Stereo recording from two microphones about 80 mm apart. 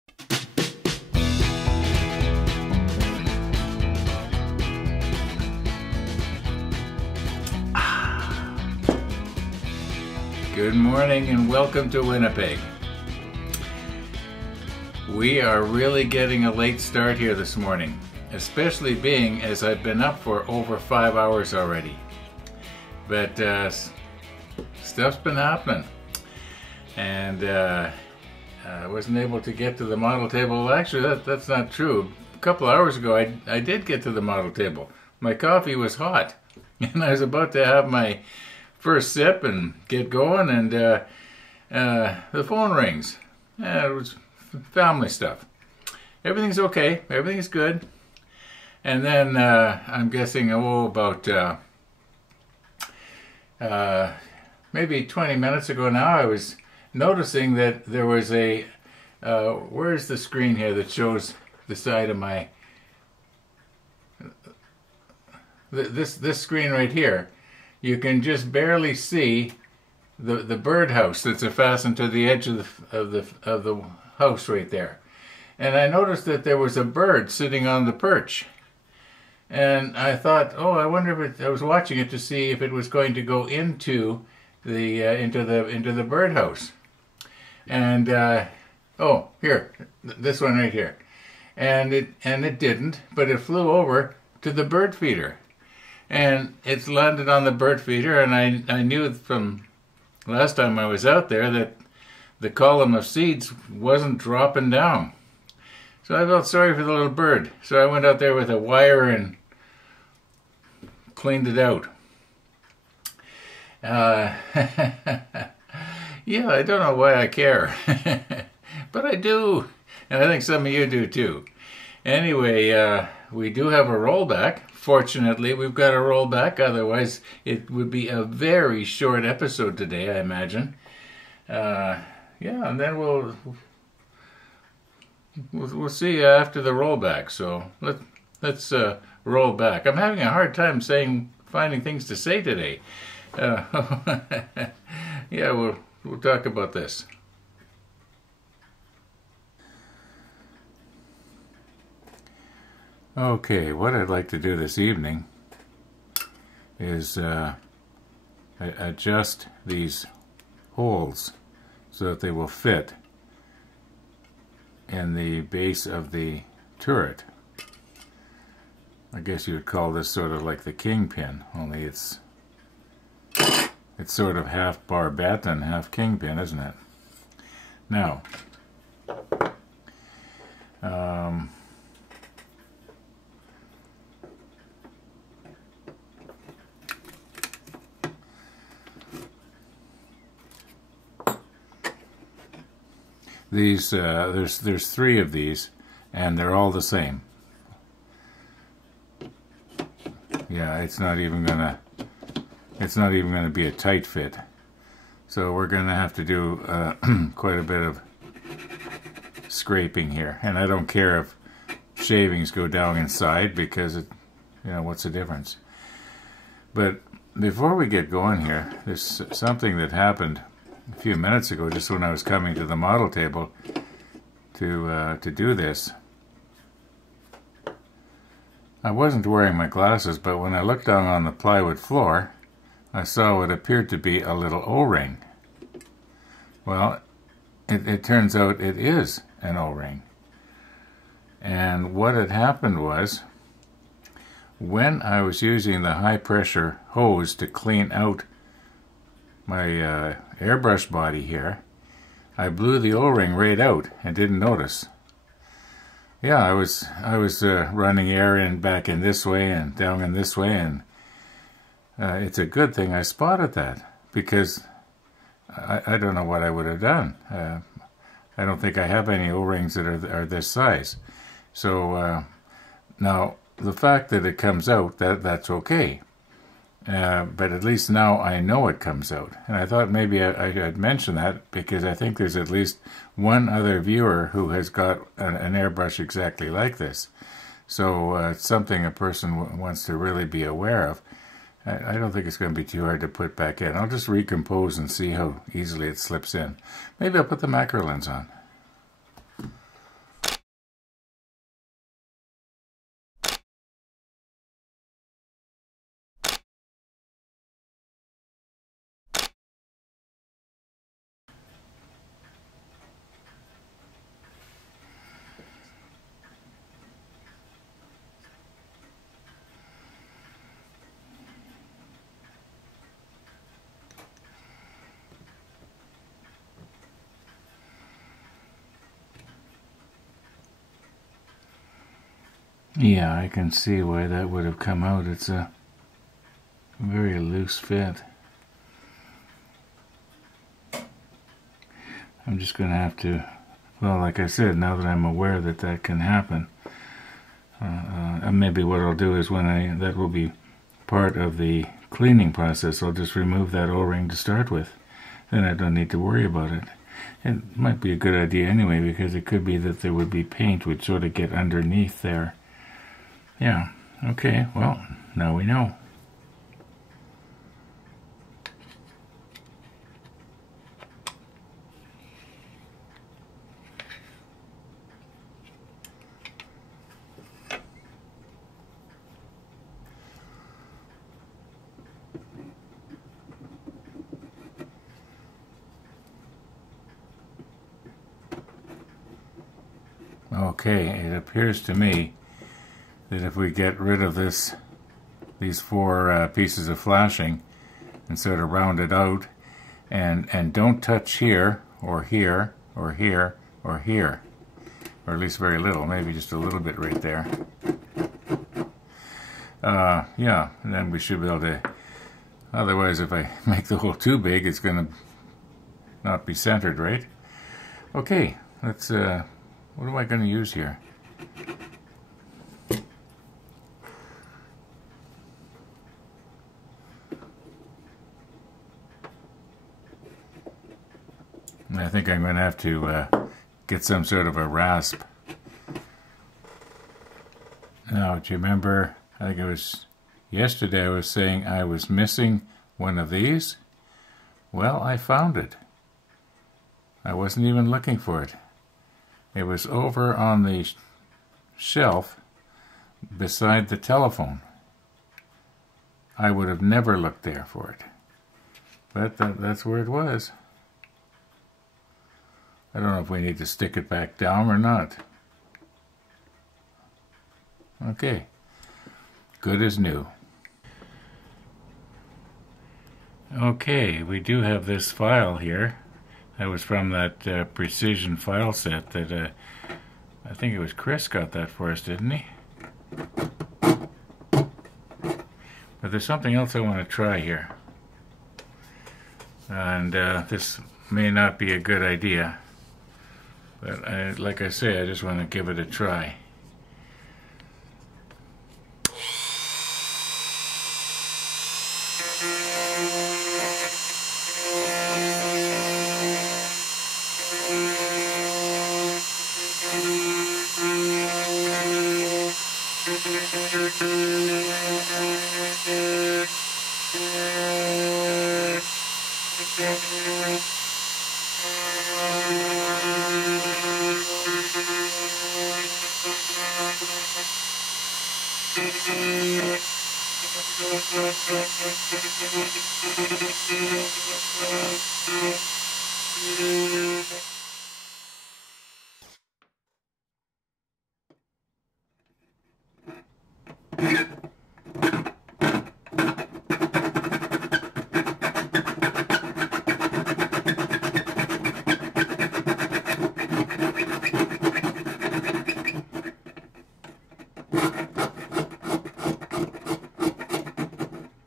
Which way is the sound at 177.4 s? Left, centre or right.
Left.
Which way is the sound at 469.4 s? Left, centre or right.
Left.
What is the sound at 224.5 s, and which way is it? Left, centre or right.
Speech, left.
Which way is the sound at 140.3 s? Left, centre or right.
Centre.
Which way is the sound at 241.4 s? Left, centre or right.
Left.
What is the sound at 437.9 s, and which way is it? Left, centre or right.
Speech, left.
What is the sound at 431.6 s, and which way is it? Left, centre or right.
Speech, left.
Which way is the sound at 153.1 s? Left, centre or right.
Left.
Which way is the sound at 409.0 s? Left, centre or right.
Left.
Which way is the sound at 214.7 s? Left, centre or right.
Left.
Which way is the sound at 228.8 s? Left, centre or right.
Left.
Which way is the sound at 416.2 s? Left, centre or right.
Left.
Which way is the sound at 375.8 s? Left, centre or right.
Centre.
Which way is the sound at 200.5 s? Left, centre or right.
Left.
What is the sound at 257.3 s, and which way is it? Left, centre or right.
Speech, left.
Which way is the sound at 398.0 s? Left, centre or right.
Left.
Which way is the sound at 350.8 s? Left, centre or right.
Centre.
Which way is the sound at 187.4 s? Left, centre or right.
Centre.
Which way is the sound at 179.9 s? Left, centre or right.
Left.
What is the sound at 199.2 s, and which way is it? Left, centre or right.
Rub, centre.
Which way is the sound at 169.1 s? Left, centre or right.
Left.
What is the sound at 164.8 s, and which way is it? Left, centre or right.
Speech, left.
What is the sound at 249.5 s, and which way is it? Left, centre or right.
Speech, left.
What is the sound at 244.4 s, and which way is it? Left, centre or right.
Speech, left.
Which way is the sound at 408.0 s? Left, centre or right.
Centre.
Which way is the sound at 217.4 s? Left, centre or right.
Left.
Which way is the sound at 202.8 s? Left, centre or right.
Left.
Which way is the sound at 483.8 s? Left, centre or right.
Centre.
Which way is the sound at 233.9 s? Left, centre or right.
Left.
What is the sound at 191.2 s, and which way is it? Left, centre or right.
Ping, centre.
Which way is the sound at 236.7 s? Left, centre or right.
Left.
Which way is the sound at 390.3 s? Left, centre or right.
Left.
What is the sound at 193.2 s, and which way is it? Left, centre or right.
Speech, left.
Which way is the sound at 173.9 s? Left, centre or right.
Left.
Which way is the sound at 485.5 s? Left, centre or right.
Centre.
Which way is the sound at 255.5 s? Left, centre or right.
Left.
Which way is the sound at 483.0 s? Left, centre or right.
Centre.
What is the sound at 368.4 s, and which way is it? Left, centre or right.
Scissors, centre.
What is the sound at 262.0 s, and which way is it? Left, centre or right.
Speech, left.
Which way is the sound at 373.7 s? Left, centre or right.
Centre.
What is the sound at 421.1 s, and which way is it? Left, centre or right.
Rub, centre.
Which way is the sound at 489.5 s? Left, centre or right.
Centre.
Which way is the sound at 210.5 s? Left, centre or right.
Left.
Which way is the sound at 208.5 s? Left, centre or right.
Centre.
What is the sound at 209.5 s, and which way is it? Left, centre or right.
Speech, left.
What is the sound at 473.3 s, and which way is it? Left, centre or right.
Speech, centre.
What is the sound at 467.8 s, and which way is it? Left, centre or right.
Speech, left.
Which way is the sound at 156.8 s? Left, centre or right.
Left.